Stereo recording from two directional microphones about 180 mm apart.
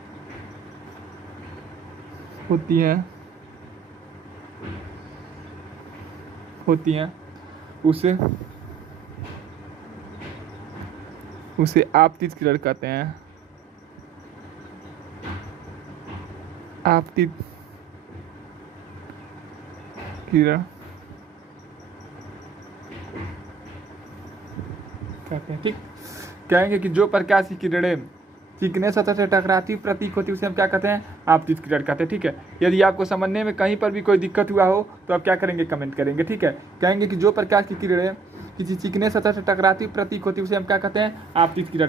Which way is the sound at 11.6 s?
60° right (ahead or behind).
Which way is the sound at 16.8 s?
60° right (ahead or behind).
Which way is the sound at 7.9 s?
35° right (ahead or behind).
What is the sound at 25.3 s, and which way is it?
Speech, 40° right (ahead or behind).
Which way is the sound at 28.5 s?
15° right (ahead or behind).